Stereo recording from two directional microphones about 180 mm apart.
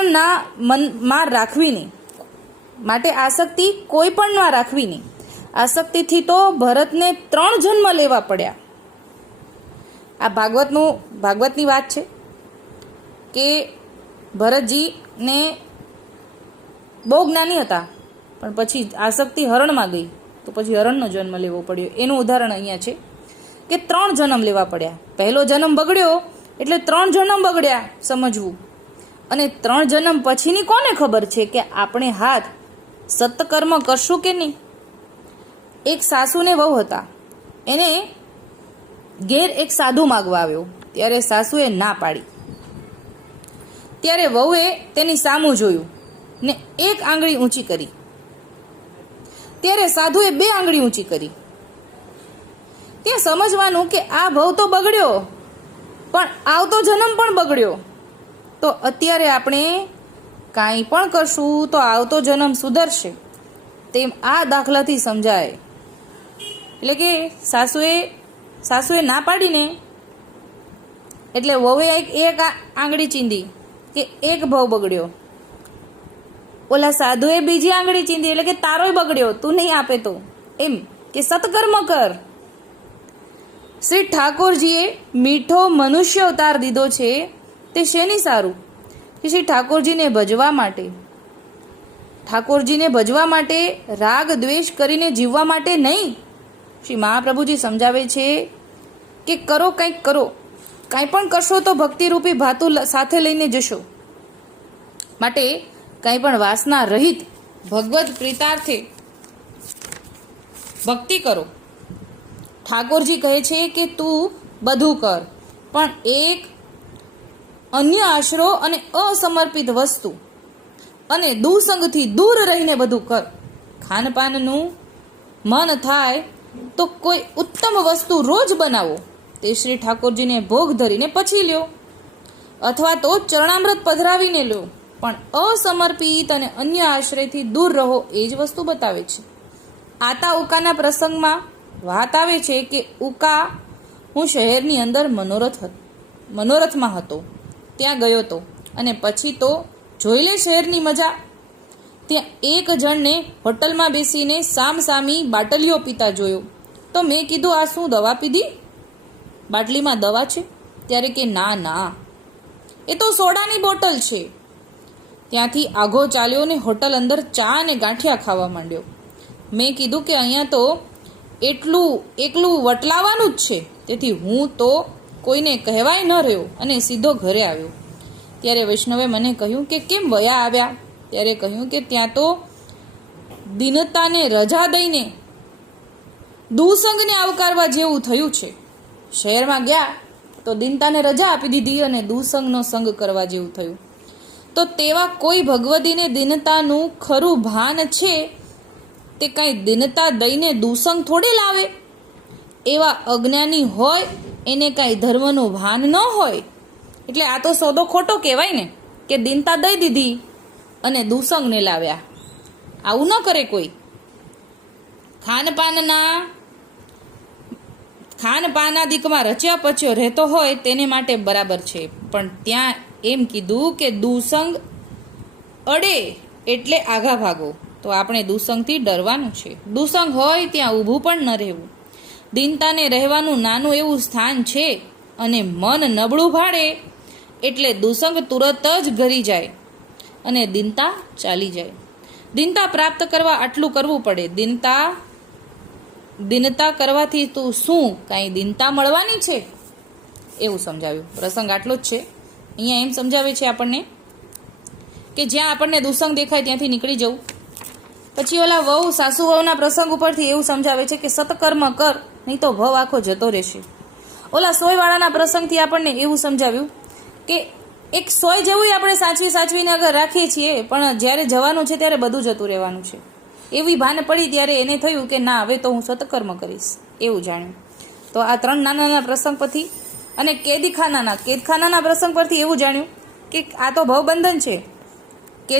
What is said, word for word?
ના મનમાં રાખવી નહીં. માટે આસક્તિ કોઈ પણમાં રાખવી નહીં. આસક્તિથી તો ભરતને ત્રણ જન્મ લેવા પડ્યા. આ ભાગવતનું ભાગવતની વાત છે કે ભરતજીને બહુ જ્ઞાની હતા, પણ પછી આસક્તિ હરણમાં ગઈ તો પછી હરણનો જન્મ લેવો પડ્યો. એનું ઉદાહરણ અહીંયા છે કે ત્રણ જન્મ લેવા પડ્યા. પહેલો જન્મ બગડ્યો એટલે ત્રણ જન્મ બગડ્યા સમજવું. અને ત્રણ જન્મ પછીની કોને ખબર છે કે આપણે હાથ સત્કર્મ કરશું કે નહીં. એક સાસુને વહુ હતા, એને ઘેર એક સાધુ માગવા આવ્યો. ત્યારે સાસુએ ના પાડી. ત્યારે વહુએ તેની સામું જોયું ને એક આંગળી ઊંચી કરી. ત્યારે સાધુએ બે આંગળી ઊંચી કરી. ત્યાં સમજવાનું કે આ ભવ તો બગડ્યો, પણ આવતો જન્મ પણ બગડ્યો. તો અત્યારે આપણે કાંઈ પણ કરશું તો આવતો જન્મ સુધરશે, તેમ આ દાખલાથી સમજાય. એટલે કે સાસુએ સાસુએ ના પાડીને એટલે વહુએ એક એક આંગળી ચીંધી કે એક ભવ બગડ્યો. ઓલા સાધુએ બીજી આંગળી ચીંધી એટલે કે તારોય બગડ્યો, તું નહીં આપે તો. એમ કે સત્કર્મ કર. શ્રી ઠાકોરજીએ મીઠો મનુષ્ય અવતાર દીધો છે તે શેની સારું કે શ્રી ઠાકોરજીને ભજવા માટે ઠાકોરજીને ભજવા માટે રાગ દ્વેષ કરીને જીવવા માટે નહીં. શ્રી મહાપ્રભુજી સમજાવે છે કે કરો કંઈક કરો, કાંઈ પણ કરશો તો ભક્તિરૂપી ભાતું સાથે લઈને જશો. માટે કંઈ પણ વાસના રહિત ભગવદ પ્રીતાર્થે ભક્તિ કરો. ઠાકોરજી કહે છે કે તું બધું કર, પણ એક અન્ય આશરો અને અસમર્પિત વસ્તુ અને દુસંગથી દૂર રહીને બધું કર. ખાનપાનનું મન થાય તો કોઈ ઉત્તમ વસ્તુ રોજ બનાવો, તે શ્રી ઠાકોરજીને ભોગ ધરીને પછી લ્યો, અથવા તો ચરણામૃત પધરાવીને લ્યો. પણ અસમર્પિત અને અન્ય આશ્રયથી દૂર રહો એ જ વસ્તુ બતાવે છે. આતા ઉકાના પ્રસંગમાં વાત આવે છે કે ઉકા હું શહેરની અંદર મનોરથ મનોરથમાં હતો, ત્યાં ગયો હતો અને પછી તો જોઈ લે શહેરની મજા. ત્યાં એક જણને હોટલમાં બેસીને સામસામી બાટલીઓ પીતા જોયો. તો મેં કીધું આ શું દવા પીધી? બાટલીમાં દવા છે? ત્યારે કે ના ના, એ તો સોડાની બોટલ છે. ત્યાંથી આઘો ચાલ્યો ને હોટલ અંદર ચા અને ગાંઠિયા ખાવા માંડ્યો. મેં કીધું કે અહીંયા તો એટલું એકલું વટલાવાનું જ છે, તેથી હું તો કોઈને કહેવાય ન રહ્યો અને સીધો ઘરે આવ્યો. ત્યારે વૈષ્ણવે મને કહ્યું કે કેમ વયા આવ્યા? ત્યારે કહ્યું કે ત્યાં તો દીનતાને રજા દઈને દુસંગને આવકારવા જેવું થયું છે. શહેરમાં ગયા તો દીનતાને રજા આપી દીધી અને દુસંગનો સંગ કરવા જેવું થયું. તો તેવા કોઈ ભગવતીને દીનતાનું ખરું ભાન છે તે કાંઈ દીનતા દઈને દુસંગ થોડે લાવે. એવા અજ્ઞાની હોય એને કાંઈ ધર્મનું ભાન ન હોય. એટલે આ તો સોદો ખોટો કહેવાય ને કે દીનતા દઈ દીધી અને દુસંગને લાવ્યા. આવું ન કરે કોઈ. ખાનપાનના ખાનપાનાદિકમાં રચ્યા પચ્યો રહેતો હોય તેને માટે બરાબર છે, પણ ત્યાં એમ કીધું કે દુસંગ અડે એટલે આઘા ભાગો. તો આપણે દુસંગથી ડરવાનું છે. દુસંગ હોય ત્યાં ઊભું પણ ન રહેવું. દીનતાને રહેવાનું નાનું એવું સ્થાન છે અને મન નબળું ભાડે એટલે દુસંગ તુરત જ ઘરી જાય અને દીનતા ચાલી જાય. દીનતા પ્રાપ્ત કરવા આટલું કરવું પડે. દીનતા દીનતા કરવાથી તું શું કાંઈ દીનતા મળવાની છે એવું સમજાવ્યું. પ્રસંગ આટલો જ છે. અહીંયા એમ સમજાવે છે આપણને કે જ્યાં આપણને દુસંગ દેખાય ત્યાંથી નીકળી જવું. પછી ઓલા વહુ સાસુ વહુના પ્રસંગ ઉપરથી એવું સમજાવે છે કે સત્કર્મ કર, નહીં તો ભવ આખો જતો રહેશે. ઓલા સોયવાળાના પ્રસંગથી આપણને એવું સમજાવ્યું કે એક સોય જેવું આપણે સાચવી સાચવીને અગર રાખીએ છીએ, પણ જ્યારે જવાનું છે ત્યારે બધું જતું રહેવાનું છે. એવી ભાન પડી ત્યારે એને થયું કે ના, હવે તો હું સત્કર્મ કરીશ એવું જાણ્યું. તો આ ત્રણ નાના નાના પ્રસંગ પરથી અને કેદીખાનાના કેદખાનાના પ્રસંગ પરથી એવું જાણ્યું કે આ તો ભવબંધન છે.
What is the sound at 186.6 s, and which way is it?
A woman's voice, 25° right (ahead or behind).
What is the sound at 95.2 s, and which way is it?
Speech, 20° right (ahead or behind).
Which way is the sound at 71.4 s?
15° right (ahead or behind).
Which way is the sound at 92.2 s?
20° right (ahead or behind).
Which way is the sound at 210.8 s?
25° right (ahead or behind).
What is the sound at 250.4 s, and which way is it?
A woman's voice, 20° right (ahead or behind).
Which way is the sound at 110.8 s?
30° right (ahead or behind).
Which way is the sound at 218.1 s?
35° right (ahead or behind).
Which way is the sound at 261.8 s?
15° right (ahead or behind).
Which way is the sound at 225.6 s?
35° right (ahead or behind).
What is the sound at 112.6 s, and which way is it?
Speech, 20° right (ahead or behind).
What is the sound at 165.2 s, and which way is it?
A woman's voice, 25° right (ahead or behind).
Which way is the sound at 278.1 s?
20° right (ahead or behind).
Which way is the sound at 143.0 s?
15° right (ahead or behind).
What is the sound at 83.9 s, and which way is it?
A woman's voice, 20° right (ahead or behind).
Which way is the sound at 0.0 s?
15° right (ahead or behind).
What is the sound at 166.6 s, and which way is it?
A woman's voice, 25° right (ahead or behind).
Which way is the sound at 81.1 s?
15° right (ahead or behind).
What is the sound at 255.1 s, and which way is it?
A woman's voice, 25° right (ahead or behind).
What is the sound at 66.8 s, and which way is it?
A woman's voice, 15° right (ahead or behind).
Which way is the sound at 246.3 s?
30° right (ahead or behind).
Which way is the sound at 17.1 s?
15° right (ahead or behind).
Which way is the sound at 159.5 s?
25° right (ahead or behind).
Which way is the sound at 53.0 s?
20° right (ahead or behind).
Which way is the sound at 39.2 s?
15° right (ahead or behind).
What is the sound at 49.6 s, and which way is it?
A woman's voice, 20° right (ahead or behind).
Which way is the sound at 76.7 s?
15° right (ahead or behind).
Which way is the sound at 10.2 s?
20° right (ahead or behind).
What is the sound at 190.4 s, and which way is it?
A woman's voice, 20° right (ahead or behind).